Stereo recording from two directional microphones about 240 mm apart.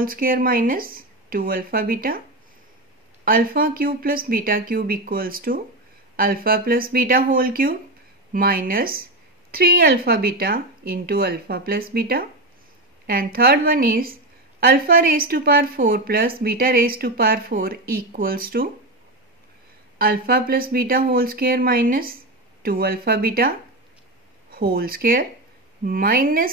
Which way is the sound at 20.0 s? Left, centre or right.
Right.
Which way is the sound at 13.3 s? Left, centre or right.
Right.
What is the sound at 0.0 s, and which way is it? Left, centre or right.
Speech, right.